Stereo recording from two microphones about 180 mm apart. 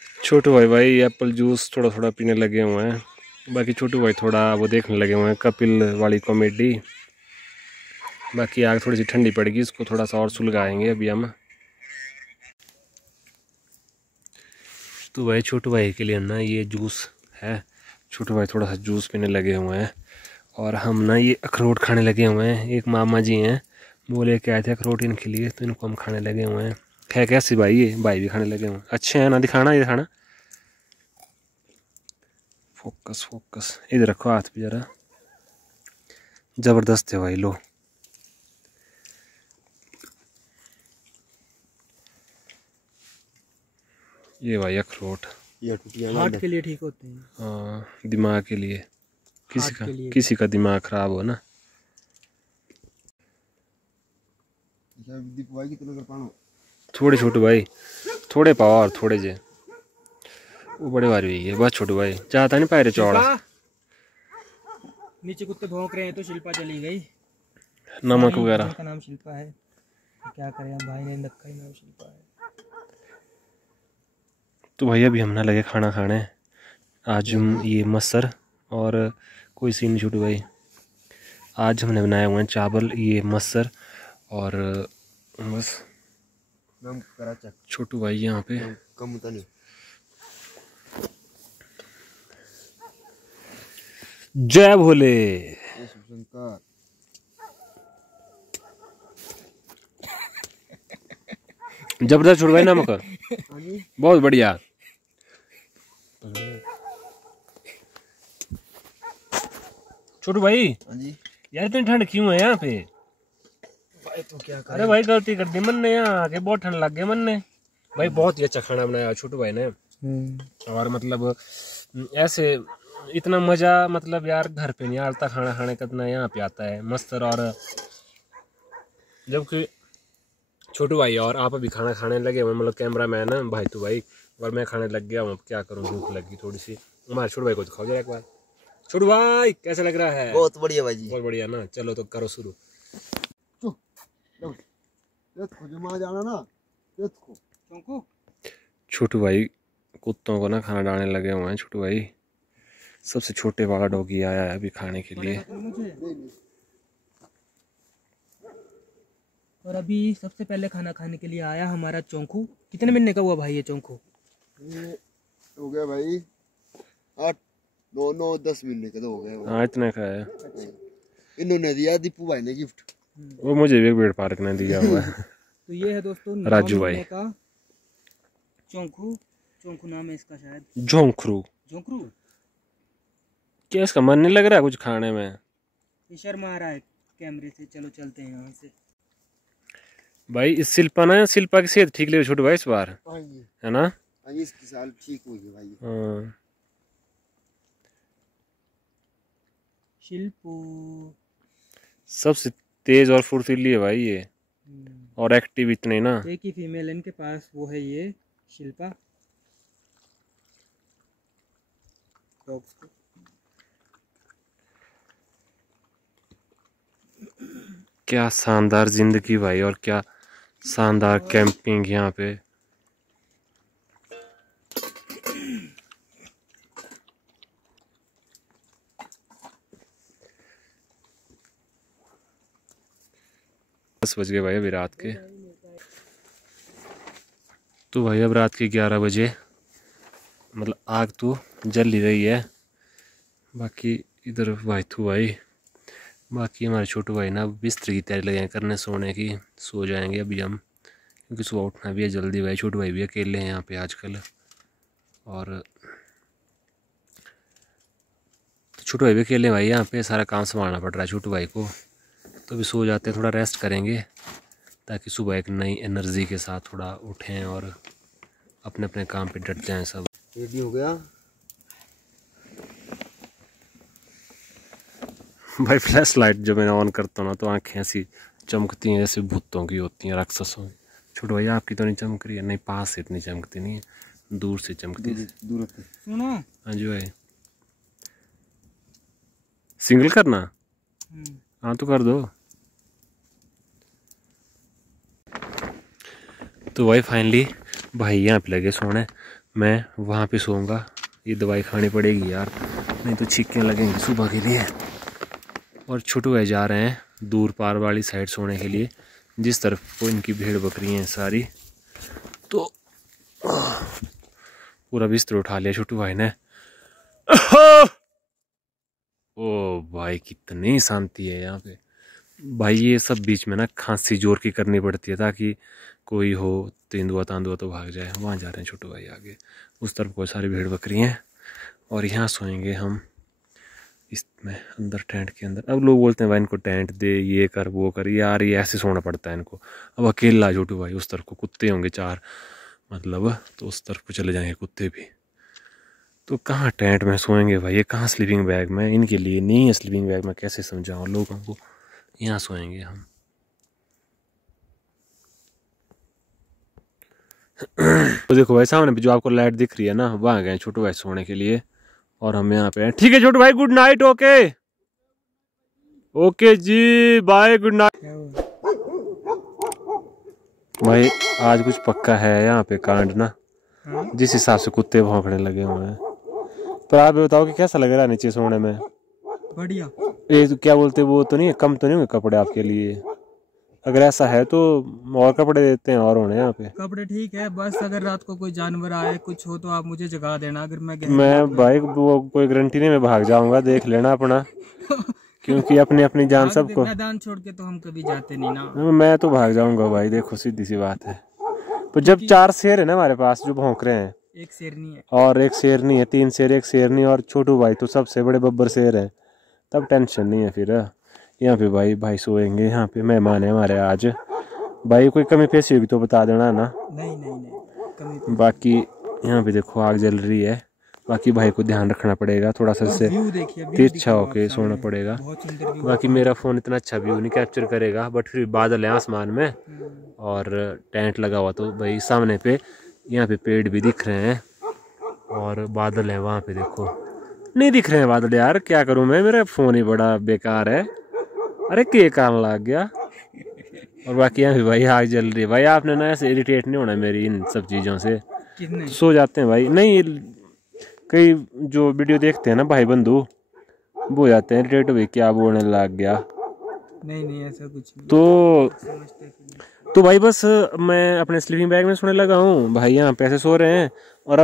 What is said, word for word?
छोटू भाई भाई Apple juice थोड़ा थोड़ा पीने लगे हुए हैं, बाकी छोटू भाई थोड़ा वो देखने लगे हुए हैं कपिल वाली कॉमेडी। बाकी आग थोड़ी सी ठंडी पड़ेगी, इसको थोड़ा सा और सुलगाएंगे अभी हम। तो भाई छोटू भाई के लिए ना ये जूस है, छोटू भाई थोड़ा सा जूस पीने लगे हुए हैं। और हम ना ये अखरोट खाने लगे हुए हैं। एक मामा जी हैं वो लेके आए थे अखरोट इनके लिए, तो इनको हम खाने लगे हुए हैं। है कैसे भाई? ये भाई भी खाने लगे हुए हैं। अच्छे हैं ना? दिखाना, ये दिखाना, फोकस फोकस, इधर रखो हाथ भी जरा, ज़बरदस्त है भाई। लो ये भाई अखरोट हार्ट के लिए ठीक होते हैं। हाँ, दिमाग के लिए, किसी का किसी का दिमाग खराब हो ना। थोड़े छोटे भाई, थोड़े पाओ और थोड़े जे वो बड़े बार भी है। बस छोटे भाई चाहता नहीं पाए रे चौड़ा। नीचे कुत्ते भौंक रहे हैं तो शिल्पा चली गई। नमक वगैरह का नाम शिल्पा है, क्या करें भाई ने रखा ही नाम शिल्पा है। तो भैया अभी हम ना लगे खाना खाने। आज हम ये मसर और कोई सीन नहीं छोटे भाई। आज हमने बनाया हुआ है चावल, ये मसर और बस छोटू भाई यहाँ पे कम नहीं। जय भोले। जबरदस्त छोटू भाई, नमक बहुत बढ़िया। छोटू भाई यार इतनी ठंड क्यों है यहाँ पे? भाई तो क्या करे? अरे भाई गलती कर दी मन ने, यहाँ आके बहुत ठंड लग गई मन ने। भाई बहुत ही अच्छा खाना बनाया छोटू भाई ने। और मतलब ऐसे इतना मजा मतलब यार घर पे नहीं आता खाना खाने का, इतना यहाँ पे आता है मस्तर। और जबकि छोटू भाई और आप अभी खाना खाने लगे हुए, मतलब कैमरा मैन है भाई तो भाई, और मैं खाने लग गया हूँ। अब क्या करूँ, भूख लगी थोड़ी सी। हमारे छोटू भाई को दिखाओ जरा एक बार। छोटू भाई कैसा लग रहा है? बहुत बढ़िया भाई जी, बहुत बढ़िया ना। चलो तो करो शुरू। छोटू भाई कुत्तों को ना खाना डालने लगे हुए हैं। छोटू भाई सबसे छोटे वाला डॉगी आया है अभी खाने के लिए। और अभी सबसे पहले खाना खाने के लिए आया हमारा चौंकू। कितने महीने का हुआ भाई ये चौंकू? ये हो गया भाई आठ नौ नौ दस महीने का तो हो गया। हाँ इतना का है। इन्होंने दिया दीपू भाई ने गिफ्ट, वो मुझे भी बेड पार्क ने दिया हुआ है। तो ये है दोस्तों राजू भाई का चौंकू। चौंकू नाम है इसका शायद, जोंखरू। जोंखरू क्या इसका मन नहीं लग रहा है कुछ खाने में? ये शर्मा रहा है कैमरे से। चलो चलते हैं यहाँ से भाई। इस शिल्पा ना, शिल्पा की सेहत ठीक लगी छोटू भाई इस बार, है ना? इसकी साल ठीक हुई है भाई। हाँ शिल्पू सबसे तेज और फुर्तीली है भाई ये, और एक्टिव इतने ना। एक ही फीमेल इनके पास, वो है ये शिल्पा। क्या शानदार जिंदगी भाई, और क्या शानदार कैंपिंग यहाँ पे। दस बज गए भाई अभी रात के। तो भाई अब रात के ग्यारह बजे मतलब आग तो जल ही रही है। बाकी इधर भाई थू भाई बाकी हमारे छोटू भाई ना बिस्तर की तैयारी लगाए करने सोने की, सो जाएंगे अभी हम क्योंकि सुबह उठना भी है जल्दी। भाई छोटू भाई भी अकेले हैं यहाँ पे आजकल, और छोटू भाई भी अकेले भाई यहाँ पे सारा काम संभालना पड़ रहा है छोटू भाई को। तो अभी सो जाते हैं, थोड़ा रेस्ट करेंगे ताकि सुबह एक नई एनर्जी के साथ थोड़ा उठें और अपने अपने काम पे डट जाएं। सब रेडी हो गया भाई। फ्लैश लाइट जब मैं ऑन करता हूँ ना तो आँखें ऐसी चमकती हैं जैसे भूतों की होती हैं, राक्षसों। छोटू भाई आपकी तो नहीं चमक रही है? नहीं, पास से इतनी चमकती नहीं है, दूर से चमकती है। दूर से सुनो। हाँ जी भाई, सिंगल करना? हाँ तो कर दो। तो भाई फाइनली भाई यहाँ पे लगे सोने, मैं वहाँ पे सोऊंगा। ये दवाई खानी पड़ेगी यार, नहीं तो छींकें लगेंगी सुबह के लिए। और छोटू भाई जा रहे हैं दूर पार वाली साइड सोने के लिए, जिस तरफ को इनकी भेड़ बकरी हैं सारी। तो पूरा बिस्तर उठा लिया छोटू भाई ने। ओ भाई कितनी शांति है यहाँ पे भाई। ये सब बीच में ना खांसी जोर की करनी पड़ती है ताकि कोई हो तेंदुआ तांदुआ तो भाग जाए। वहाँ जा रहे हैं छोटू भाई आगे, उस तरफ बहुत सारी भेड़ बकरी हैं। और यहाँ सोएंगे हम इसमें अंदर टेंट के अंदर। अब लोग बोलते हैं भाई इनको टेंट दे, ये कर वो कर, यार ये ऐसे सोना पड़ता है इनको। अब अकेला छोटू भाई, उस तरफ को कुत्ते होंगे चार मतलब, तो उस तरफ को चले जाएंगे कुत्ते भी। तो कहाँ टेंट में सोएंगे भाई, ये कहाँ स्लीपिंग बैग में? इनके लिए नहीं है स्लीपिंग बैग, मैं कैसे समझाऊँ लोगों को। यहाँ सोएंगे हम। तो देखो भाई सामने पे जो आपको लाइट दिख रही है ना, वहाँ गए छोटू भाई सोने के लिए और हम यहाँ पे हैं। ठीक है छोटू भाई, गुड नाइट। ओके ओके जी, बाय, गुड नाइट। भाई आज कुछ पक्का है यहाँ पे कांड ना, जिस हिसाब से कुत्ते भौंकने लगे हुए हैं। पर आप बताओ कि कैसा लग रहा है नीचे सोने में? बढ़िया। ये तो क्या बोलते वो तो नहीं है, कम तो नहीं होंगे कपड़े आपके लिए? अगर ऐसा है तो और कपड़े देते हैं और होने यहाँ पे कपड़े। ठीक है, बस अगर रात को कोई जानवर आए कुछ हो तो आप मुझे जगा देना। अगर मैं मैं भाई वो कोई गारंटी नहीं, मैं भाग जाऊंगा, देख लेना अपना। क्योंकि अपनी अपनी जान सबको, मैदान छोड़ के तो हम कभी जाते नहीं ना। मैं तो भाग जाऊंगा भाई, देखो सीधी सी बात है। तो जब चार शेर है ना हमारे पास जो भौंक रहे हैं, एक शेरनी है और एक शेरनी है, तीन शेर एक शेरनी और छोटू भाई तो सबसे बड़े बब्बर शेर है, तब टेंशन नहीं है फिर। यहाँ पे भाई भाई सोएंगे, यहाँ पे मेहमान है हमारे आज। भाई कोई कमी पेशी होगी तो बता देना ना। नहीं नहीं नहीं कमी। बाकी यहाँ पे देखो आग जल रही है। बाकी भाई को ध्यान रखना पड़ेगा, थोड़ा सा से तिरछा होके सोना पड़ेगा। बाकी मेरा फ़ोन इतना अच्छा व्यू नहीं कैप्चर करेगा, बट फिर बादल है आसमान में और टेंट लगा हुआ तो भाई सामने पे यहाँ पे पेड़ भी दिख रहे हैं और बादल है वहाँ पे। देखो नहीं दिख रहे हैं बादल यार, क्या करूँ मैं, मेरा फ़ोन ही बड़ा बेकार है। अरे के काम लग गया। और बाकी यहाँ भी भाई आग जल रही है। भाई आपने ना ऐसे इरिटेट नहीं होना मेरी इन सब चीज़ों से। सो जाते हैं भाई। नहीं, कई जो वीडियो देखते हैं ना भाई बंधु वो जाते हैं इरिटेट, भाई क्या बोलने लग गया। नहीं नहीं ऐसा कुछ नहीं। तो तो भाई बस मैं अपने स्लीपिंग बैग में सोने लगा हूँ। भाई यहाँ पे ऐसे सो रहे हैं और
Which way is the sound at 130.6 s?
35° left (ahead or behind).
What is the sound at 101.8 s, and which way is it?
Speech, centre (ahead or behind).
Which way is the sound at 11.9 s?
55° left (ahead or behind).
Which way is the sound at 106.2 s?
35° left (ahead or behind).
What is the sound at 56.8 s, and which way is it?
Speech, 5° left (ahead or behind).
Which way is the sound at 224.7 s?
25° right (ahead or behind).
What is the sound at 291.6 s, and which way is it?
Speech, 10° left (ahead or behind).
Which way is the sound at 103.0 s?
40° right (ahead or behind).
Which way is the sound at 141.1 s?
70° left (ahead or behind).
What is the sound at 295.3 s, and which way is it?
Door, 20° left (ahead or behind).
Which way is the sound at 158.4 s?
10° left (ahead or behind).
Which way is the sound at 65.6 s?
40° right (ahead or behind).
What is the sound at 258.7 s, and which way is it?
Speech, centre (ahead or behind).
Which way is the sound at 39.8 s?
55° left (ahead or behind).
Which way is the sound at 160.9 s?
80° left.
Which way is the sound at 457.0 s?
20° left (ahead or behind).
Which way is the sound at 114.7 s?
5° left (ahead or behind).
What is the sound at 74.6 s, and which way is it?
Speech, 5° left (ahead or behind).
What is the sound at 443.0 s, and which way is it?
Dog, 55° left (ahead or behind).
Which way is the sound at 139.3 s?
75° left (ahead or behind).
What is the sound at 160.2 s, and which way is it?
Speech, 50° left (ahead or behind).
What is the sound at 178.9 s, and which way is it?
Speech, 60° left (ahead or behind).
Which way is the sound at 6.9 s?
65° left (ahead or behind).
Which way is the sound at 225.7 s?
40° left (ahead or behind).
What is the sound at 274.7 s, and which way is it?
Speech, 15° left (ahead or behind).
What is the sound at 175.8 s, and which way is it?
Speech, 25° right (ahead or behind).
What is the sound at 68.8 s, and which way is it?
Speech, 35° right (ahead or behind).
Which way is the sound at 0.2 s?
Centre (ahead or behind).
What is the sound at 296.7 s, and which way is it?
Speech, centre (ahead or behind).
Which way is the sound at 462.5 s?
30° left (ahead or behind).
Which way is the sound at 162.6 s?
70° left (ahead or behind).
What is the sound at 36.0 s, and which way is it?
Speech, centre (ahead or behind).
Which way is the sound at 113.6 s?
55° right (ahead or behind).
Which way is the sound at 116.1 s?
5° left (ahead or behind).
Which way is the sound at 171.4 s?
55° left (ahead or behind).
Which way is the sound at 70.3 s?
35° right (ahead or behind).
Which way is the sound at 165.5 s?
15° left (ahead or behind).